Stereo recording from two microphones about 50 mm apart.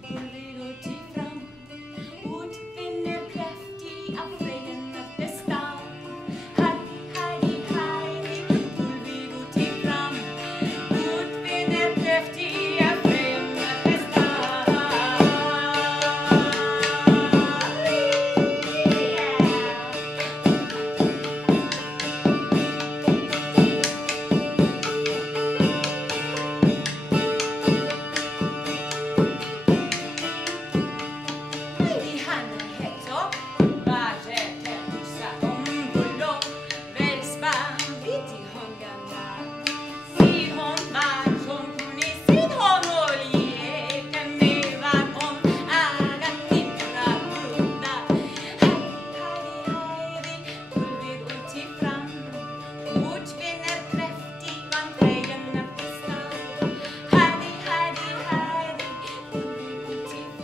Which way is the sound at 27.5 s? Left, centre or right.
Right.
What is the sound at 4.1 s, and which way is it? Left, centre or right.
Music, centre.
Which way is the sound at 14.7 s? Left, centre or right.
Centre.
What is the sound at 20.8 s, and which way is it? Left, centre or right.
Music, right.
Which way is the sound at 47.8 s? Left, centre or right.
Centre.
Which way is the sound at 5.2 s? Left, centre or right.
Centre.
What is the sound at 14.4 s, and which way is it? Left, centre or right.
Music, centre.